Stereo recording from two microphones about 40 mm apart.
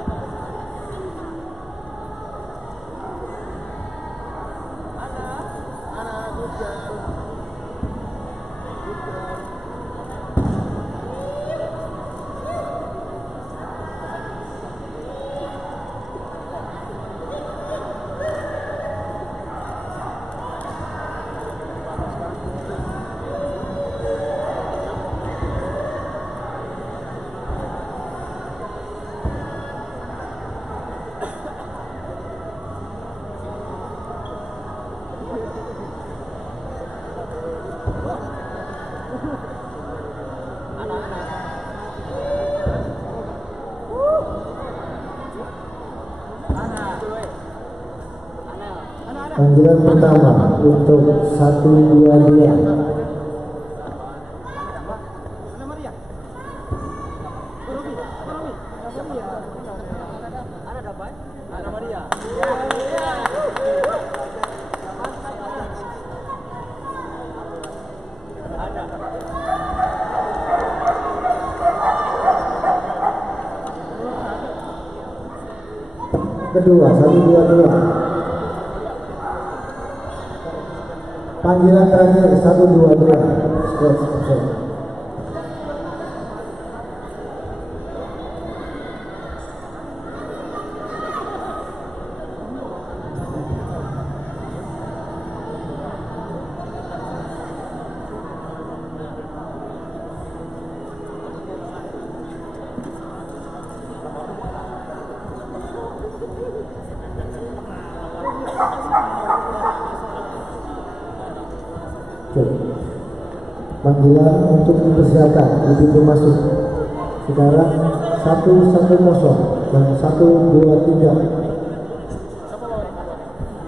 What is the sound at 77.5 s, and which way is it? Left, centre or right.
A man's voice, centre.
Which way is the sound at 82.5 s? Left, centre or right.
Centre.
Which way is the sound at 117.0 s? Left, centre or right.
Centre.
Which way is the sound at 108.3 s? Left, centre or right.
Centre.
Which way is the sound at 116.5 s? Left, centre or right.
Centre.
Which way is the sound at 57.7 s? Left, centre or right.
Centre.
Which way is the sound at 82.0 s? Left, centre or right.
Centre.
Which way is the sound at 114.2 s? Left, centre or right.
Centre.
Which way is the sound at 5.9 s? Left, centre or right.
Centre.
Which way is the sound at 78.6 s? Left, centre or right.
Centre.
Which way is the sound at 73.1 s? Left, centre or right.
Centre.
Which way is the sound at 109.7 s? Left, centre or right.
Centre.